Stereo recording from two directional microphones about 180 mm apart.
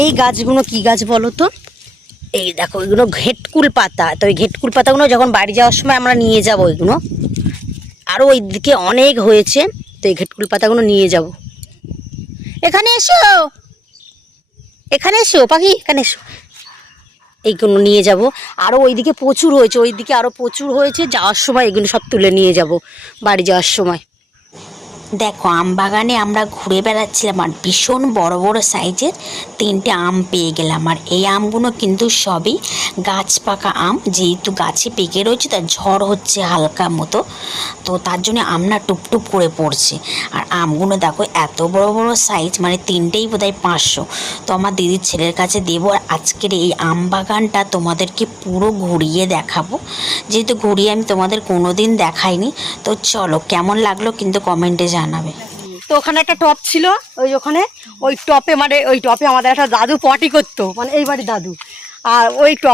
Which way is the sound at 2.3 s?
Centre (ahead or behind).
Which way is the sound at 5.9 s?
Centre (ahead or behind).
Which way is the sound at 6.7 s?
15° left (ahead or behind).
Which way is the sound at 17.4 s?
Centre (ahead or behind).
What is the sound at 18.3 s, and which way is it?
Speech, 10° left (ahead or behind).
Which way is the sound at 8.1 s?
Centre (ahead or behind).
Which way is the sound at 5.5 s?
15° right (ahead or behind).